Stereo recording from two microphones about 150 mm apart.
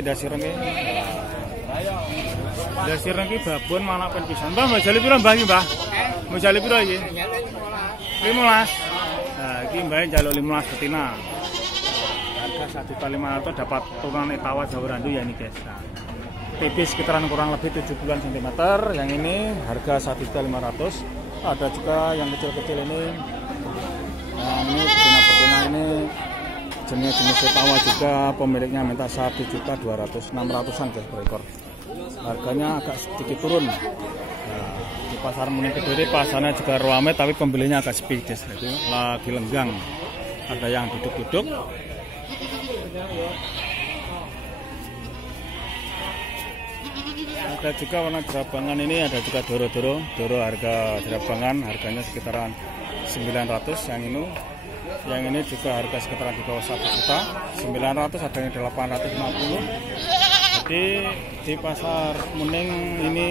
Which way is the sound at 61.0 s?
20° left (ahead or behind).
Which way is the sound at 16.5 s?
25° left (ahead or behind).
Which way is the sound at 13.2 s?
20° left (ahead or behind).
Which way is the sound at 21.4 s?
30° left (ahead or behind).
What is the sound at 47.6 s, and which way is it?
Speech, 10° left (ahead or behind).